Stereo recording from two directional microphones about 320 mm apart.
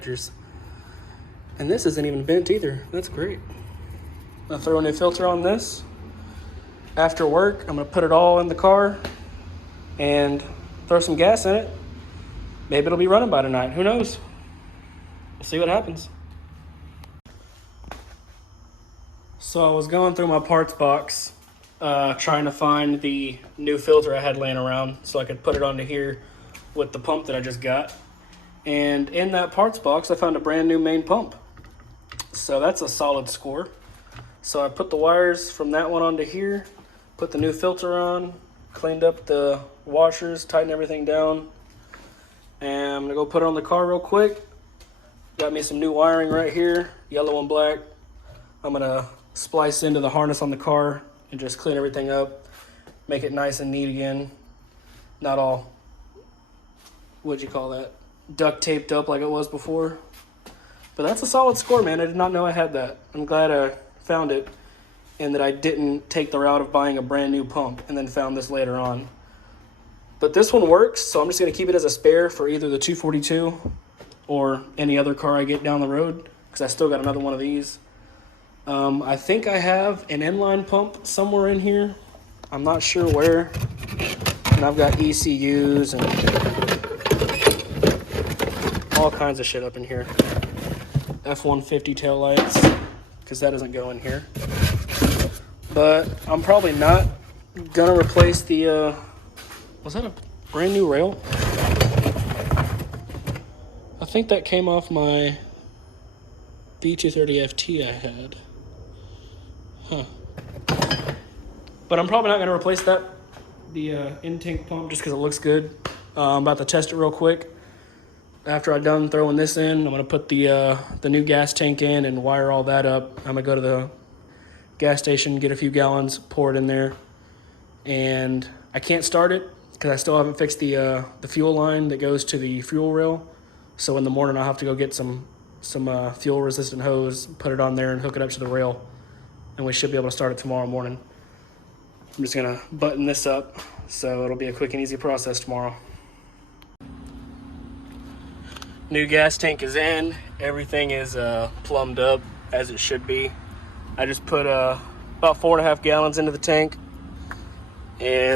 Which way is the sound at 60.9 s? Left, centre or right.
Centre.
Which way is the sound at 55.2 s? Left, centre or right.
Centre.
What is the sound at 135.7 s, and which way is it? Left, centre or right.
Speech, centre.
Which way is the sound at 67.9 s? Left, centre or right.
Centre.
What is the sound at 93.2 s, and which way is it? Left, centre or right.
Speech, centre.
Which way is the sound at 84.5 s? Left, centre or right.
Centre.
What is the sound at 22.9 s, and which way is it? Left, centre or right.
Speech, centre.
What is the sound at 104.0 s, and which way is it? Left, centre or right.
Speech, centre.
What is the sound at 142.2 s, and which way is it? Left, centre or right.
Speech, centre.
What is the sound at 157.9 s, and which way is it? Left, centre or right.
Speech, centre.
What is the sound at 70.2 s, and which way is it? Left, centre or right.
Speech, centre.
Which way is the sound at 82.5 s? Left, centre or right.
Centre.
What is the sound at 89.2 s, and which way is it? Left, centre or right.
Speech, centre.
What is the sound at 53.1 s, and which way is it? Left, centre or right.
A man's voice, centre.